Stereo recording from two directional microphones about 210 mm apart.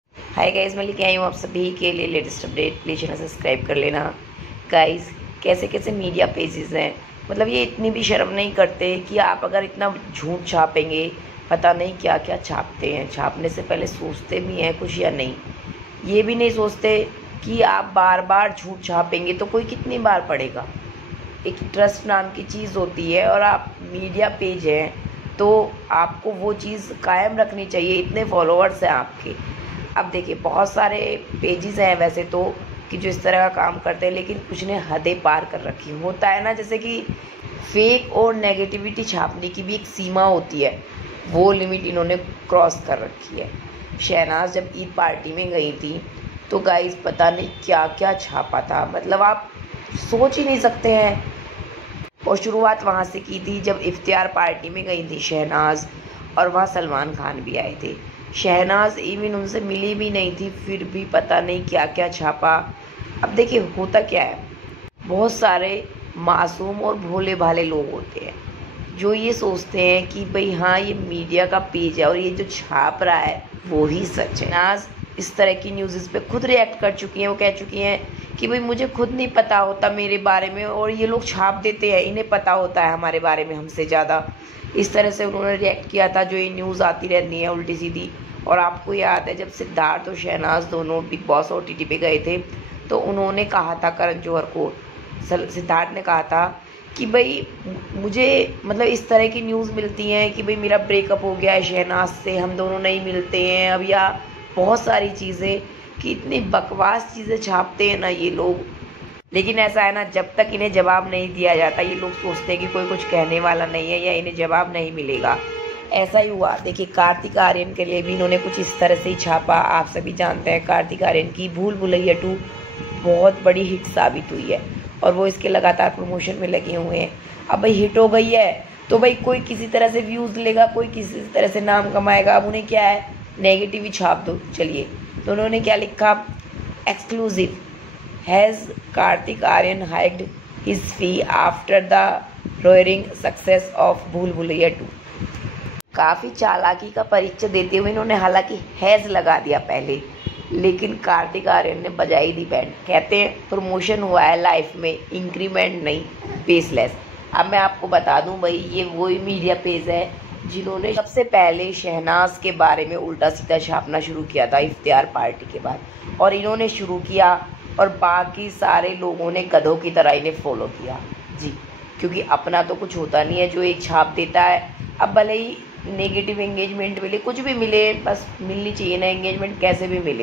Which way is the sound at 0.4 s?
5° right (ahead or behind).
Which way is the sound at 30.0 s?
15° right (ahead or behind).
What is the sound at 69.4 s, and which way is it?
A woman's voice, 15° right (ahead or behind).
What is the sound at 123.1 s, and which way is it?
A man's voice, 5° right (ahead or behind).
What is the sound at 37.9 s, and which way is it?
Speech, 15° right (ahead or behind).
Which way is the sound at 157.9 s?
5° right (ahead or behind).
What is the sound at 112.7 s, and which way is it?
A man's voice, 10° right (ahead or behind).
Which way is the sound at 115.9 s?
25° right (ahead or behind).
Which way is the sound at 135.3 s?
5° right (ahead or behind).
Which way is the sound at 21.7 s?
15° right (ahead or behind).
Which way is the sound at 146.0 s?
15° right (ahead or behind).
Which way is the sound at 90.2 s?
10° right (ahead or behind).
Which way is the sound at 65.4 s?
10° right (ahead or behind).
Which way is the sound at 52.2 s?
15° right (ahead or behind).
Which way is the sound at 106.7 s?
15° right (ahead or behind).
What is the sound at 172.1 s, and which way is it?
A woman's voice, 10° right (ahead or behind).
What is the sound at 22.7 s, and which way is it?
Speech, 15° right (ahead or behind).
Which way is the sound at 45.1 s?
15° right (ahead or behind).